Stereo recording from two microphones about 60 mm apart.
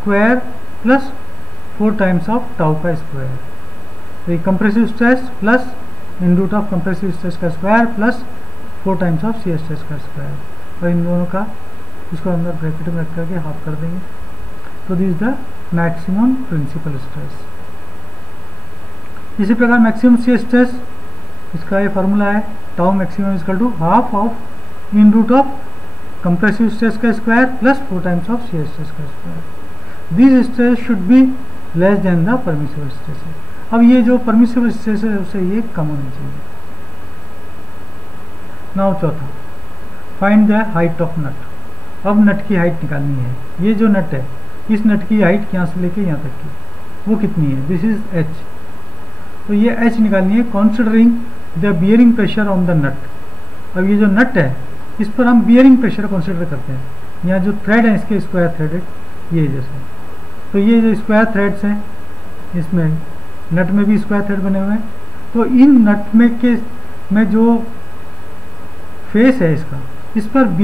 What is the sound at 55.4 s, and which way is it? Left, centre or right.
Speech, centre.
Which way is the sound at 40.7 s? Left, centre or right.
Centre.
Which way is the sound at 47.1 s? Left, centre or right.
Centre.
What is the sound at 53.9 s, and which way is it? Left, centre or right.
Speech, centre.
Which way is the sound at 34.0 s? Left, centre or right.
Centre.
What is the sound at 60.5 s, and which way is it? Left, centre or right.
Speech, centre.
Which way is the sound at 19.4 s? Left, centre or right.
Centre.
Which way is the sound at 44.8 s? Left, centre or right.
Centre.